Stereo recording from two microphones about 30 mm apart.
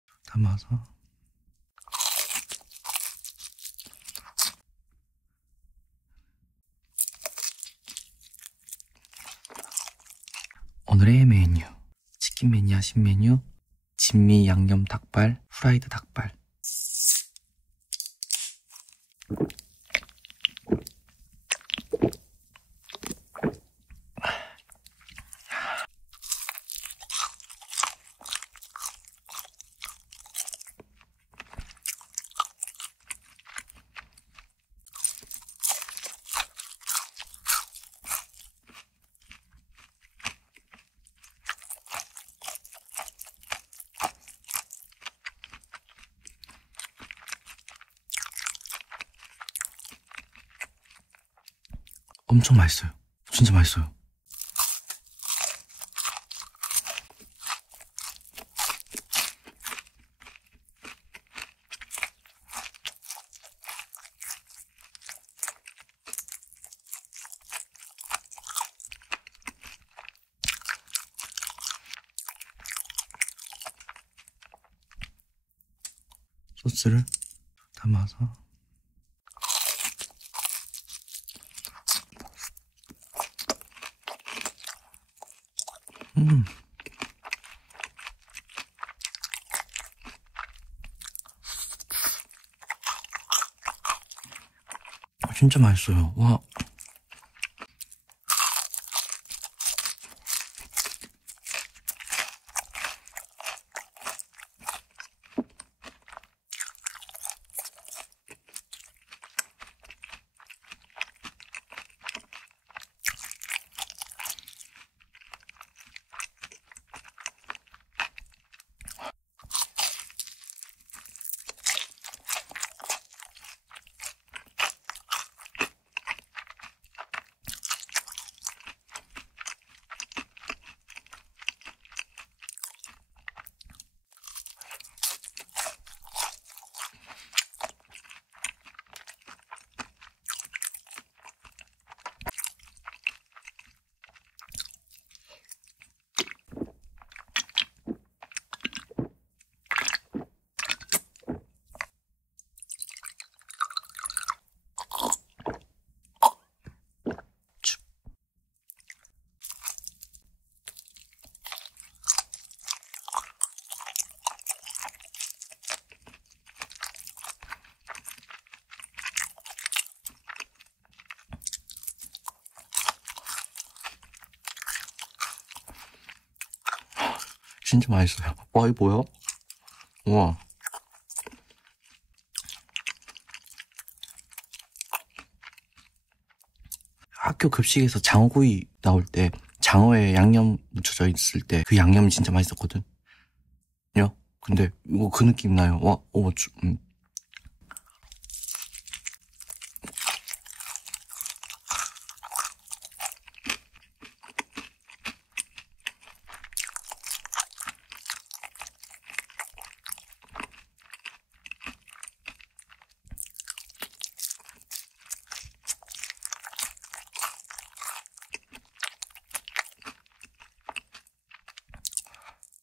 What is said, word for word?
담아서 오늘의 메뉴 치킨 매니아 신메뉴 진미 양념 닭발, 후라이드 닭발. 엄청 맛있어요. 진짜 맛있어요. 소스를 담아서 음. 진짜 맛있어요. 와. 진짜 맛있어요. 와, 이거 뭐야? 우와. 학교 급식에서 장어구이 나올 때 장어에 양념 묻혀져 있을 때 그 양념이 진짜 맛있었거든. 요? 근데 이거 그 느낌 나요. 와, 어, 음.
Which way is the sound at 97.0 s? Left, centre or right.
Centre.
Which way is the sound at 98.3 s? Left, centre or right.
Right.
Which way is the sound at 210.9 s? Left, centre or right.
Centre.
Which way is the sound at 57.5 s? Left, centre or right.
Centre.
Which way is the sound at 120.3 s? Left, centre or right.
Centre.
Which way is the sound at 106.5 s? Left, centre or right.
Left.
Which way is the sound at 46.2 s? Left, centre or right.
Centre.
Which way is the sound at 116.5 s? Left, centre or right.
Centre.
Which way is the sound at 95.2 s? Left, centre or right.
Centre.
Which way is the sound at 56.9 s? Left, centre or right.
Right.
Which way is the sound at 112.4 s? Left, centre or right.
Centre.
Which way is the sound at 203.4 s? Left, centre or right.
Left.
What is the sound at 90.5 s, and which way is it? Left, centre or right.
Biting, right.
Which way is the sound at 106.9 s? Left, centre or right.
Centre.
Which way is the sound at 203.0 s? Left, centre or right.
Centre.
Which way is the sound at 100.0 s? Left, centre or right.
Centre.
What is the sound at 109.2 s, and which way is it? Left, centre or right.
Typing, centre.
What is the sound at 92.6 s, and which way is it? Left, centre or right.
Crunch, right.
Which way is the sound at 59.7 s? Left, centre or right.
Centre.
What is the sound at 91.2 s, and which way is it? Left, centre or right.
Crunch, right.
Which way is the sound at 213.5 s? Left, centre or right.
Centre.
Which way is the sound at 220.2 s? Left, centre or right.
Centre.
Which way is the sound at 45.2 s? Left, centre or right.
Centre.